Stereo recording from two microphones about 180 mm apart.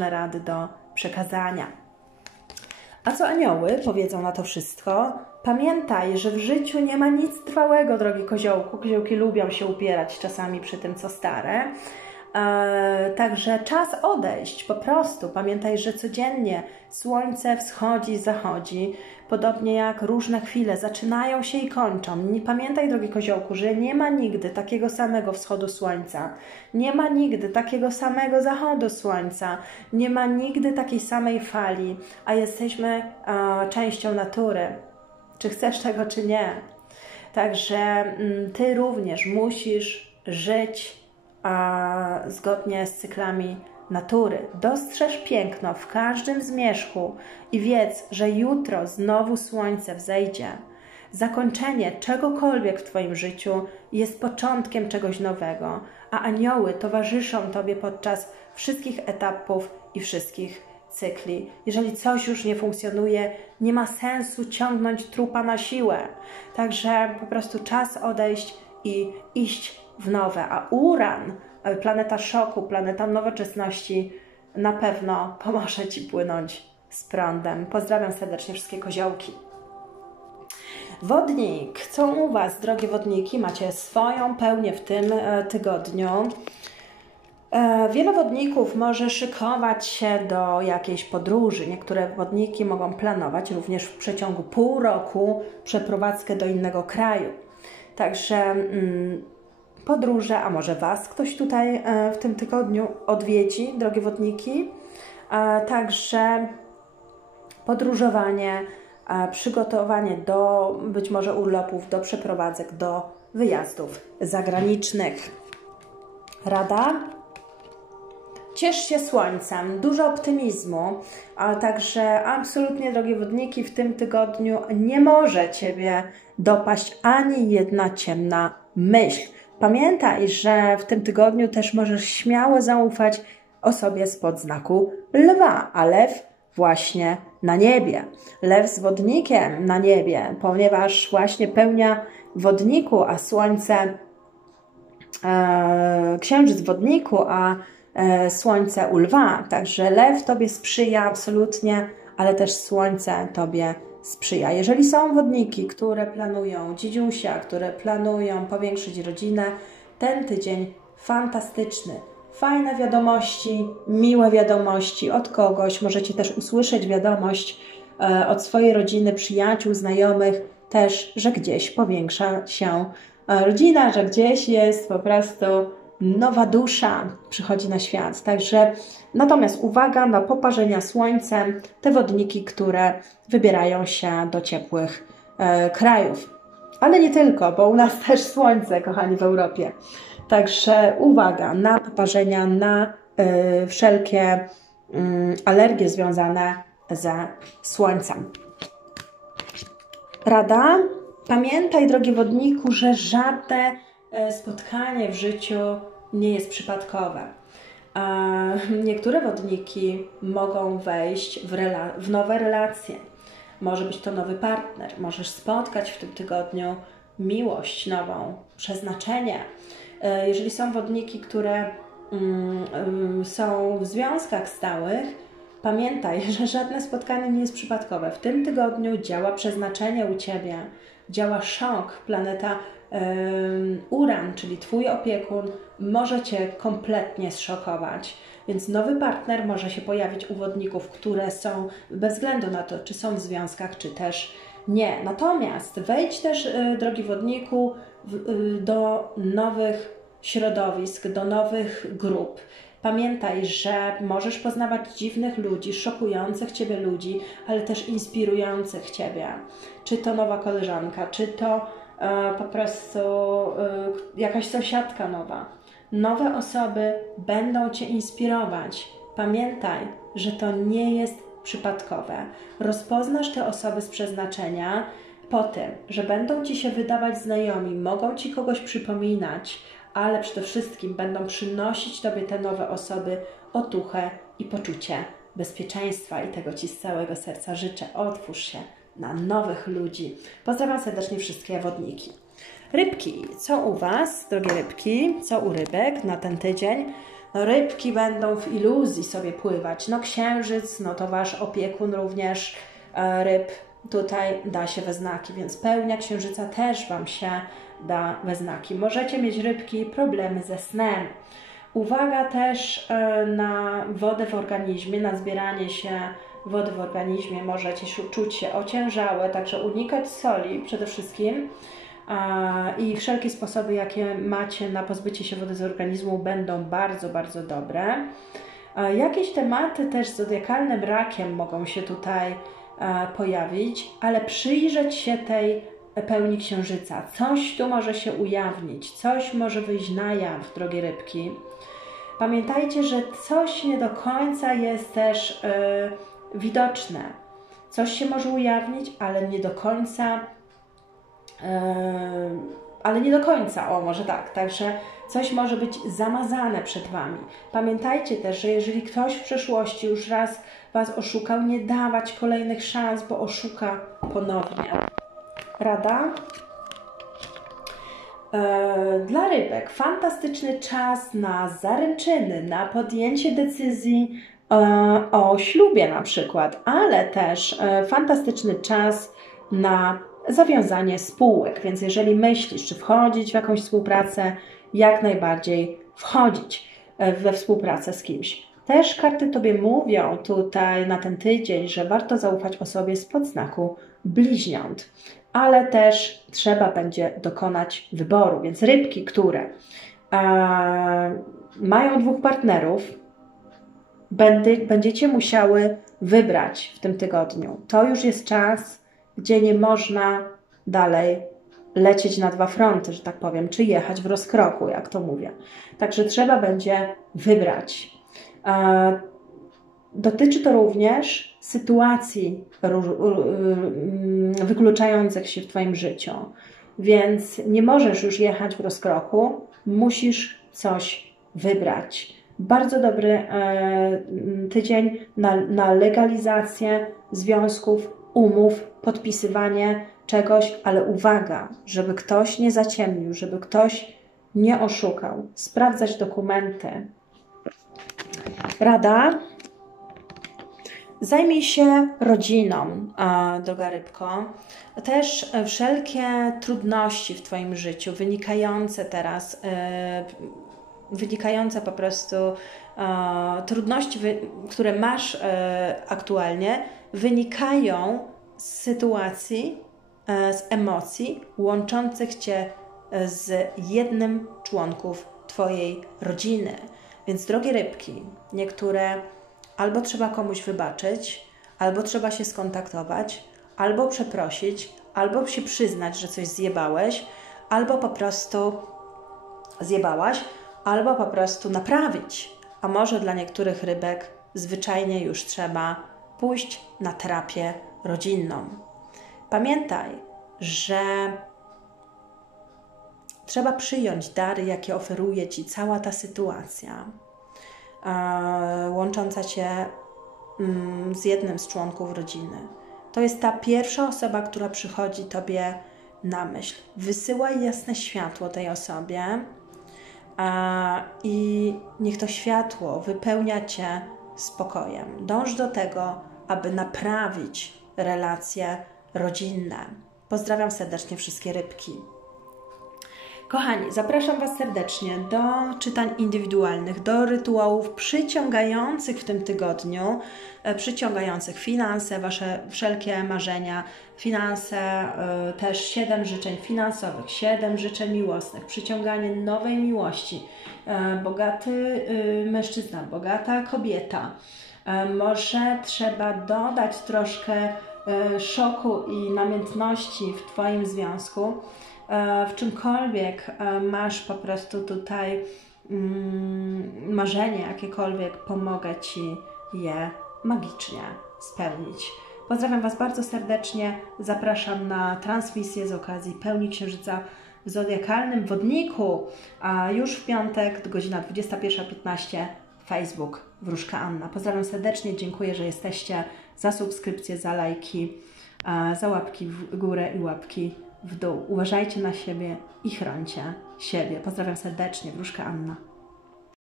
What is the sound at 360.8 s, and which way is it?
Speech, 25° left (ahead or behind).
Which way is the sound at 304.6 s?
25° left (ahead or behind).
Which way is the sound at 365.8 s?
35° left (ahead or behind).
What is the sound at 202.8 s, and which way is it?
A woman's voice, 25° left (ahead or behind).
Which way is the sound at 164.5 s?
30° left (ahead or behind).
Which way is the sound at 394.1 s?
30° left (ahead or behind).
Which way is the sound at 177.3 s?
30° left (ahead or behind).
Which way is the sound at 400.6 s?
30° left (ahead or behind).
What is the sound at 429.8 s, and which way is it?
A woman's voice, 30° left (ahead or behind).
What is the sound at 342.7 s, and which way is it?
Speech, 30° left (ahead or behind).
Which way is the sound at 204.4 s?
30° left (ahead or behind).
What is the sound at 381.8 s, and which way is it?
Speech, 30° left (ahead or behind).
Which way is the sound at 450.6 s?
10° left (ahead or behind).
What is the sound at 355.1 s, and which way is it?
Speech, 35° left (ahead or behind).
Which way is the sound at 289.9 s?
30° left (ahead or behind).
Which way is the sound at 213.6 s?
35° left (ahead or behind).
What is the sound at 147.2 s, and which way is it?
Speech, 10° left (ahead or behind).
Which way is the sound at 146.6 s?
45° right (ahead or behind).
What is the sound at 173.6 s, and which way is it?
A woman's voice, 15° left (ahead or behind).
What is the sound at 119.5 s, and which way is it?
Speech, 10° left (ahead or behind).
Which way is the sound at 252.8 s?
25° left (ahead or behind).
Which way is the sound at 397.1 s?
30° left (ahead or behind).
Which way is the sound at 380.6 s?
30° left (ahead or behind).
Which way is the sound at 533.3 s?
10° right (ahead or behind).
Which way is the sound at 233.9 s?
30° left (ahead or behind).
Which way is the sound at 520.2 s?
5° left (ahead or behind).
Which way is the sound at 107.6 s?
10° left (ahead or behind).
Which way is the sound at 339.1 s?
30° left (ahead or behind).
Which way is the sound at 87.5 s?
5° left (ahead or behind).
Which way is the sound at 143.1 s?
10° left (ahead or behind).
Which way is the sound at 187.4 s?
10° left (ahead or behind).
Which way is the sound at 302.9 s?
5° left (ahead or behind).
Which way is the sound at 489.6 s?
5° left (ahead or behind).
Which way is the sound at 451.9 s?
10° left (ahead or behind).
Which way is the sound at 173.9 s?
35° left (ahead or behind).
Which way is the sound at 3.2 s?
10° left (ahead or behind).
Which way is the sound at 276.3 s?
30° left (ahead or behind).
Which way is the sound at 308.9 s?
25° left (ahead or behind).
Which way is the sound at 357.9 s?
25° left (ahead or behind).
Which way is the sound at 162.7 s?
10° left (ahead or behind).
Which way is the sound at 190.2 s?
30° left (ahead or behind).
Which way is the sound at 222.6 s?
30° left (ahead or behind).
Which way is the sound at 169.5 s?
30° left (ahead or behind).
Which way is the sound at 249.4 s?
30° left (ahead or behind).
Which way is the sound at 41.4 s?
10° left (ahead or behind).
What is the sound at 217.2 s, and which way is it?
Speech, 30° left (ahead or behind).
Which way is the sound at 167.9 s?
35° left (ahead or behind).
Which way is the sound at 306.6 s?
30° left (ahead or behind).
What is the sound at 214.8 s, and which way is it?
Speech, 30° left (ahead or behind).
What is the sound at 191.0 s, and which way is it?
Speech, 30° left (ahead or behind).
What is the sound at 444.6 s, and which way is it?
A woman's voice, 30° left (ahead or behind).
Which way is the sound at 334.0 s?
25° left (ahead or behind).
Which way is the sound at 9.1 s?
55° right (ahead or behind).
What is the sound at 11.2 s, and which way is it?
A woman's voice, 10° left (ahead or behind).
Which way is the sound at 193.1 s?
15° left (ahead or behind).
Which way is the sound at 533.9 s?
10° left (ahead or behind).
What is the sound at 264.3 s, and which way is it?
Speech, 30° left (ahead or behind).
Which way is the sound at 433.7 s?
10° left (ahead or behind).